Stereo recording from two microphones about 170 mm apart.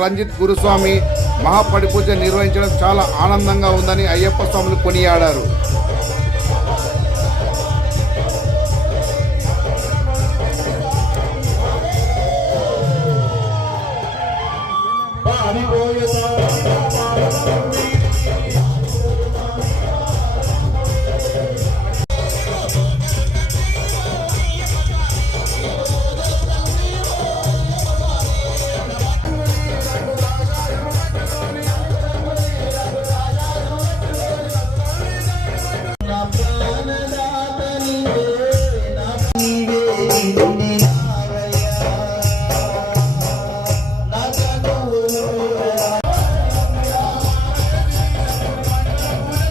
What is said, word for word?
రంజిత్ గురుస్వామి మహాపడి పూజ నిర్వహించడం చాలా ఆనందంగా ఉందని అయ్యప్ప స్వాములు కొనియాడారు.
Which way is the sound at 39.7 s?
20° left (ahead or behind).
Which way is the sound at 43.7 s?
20° left (ahead or behind).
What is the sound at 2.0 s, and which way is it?
A man's voice, 5° right (ahead or behind).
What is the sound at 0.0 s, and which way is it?
A man's voice, 5° right (ahead or behind).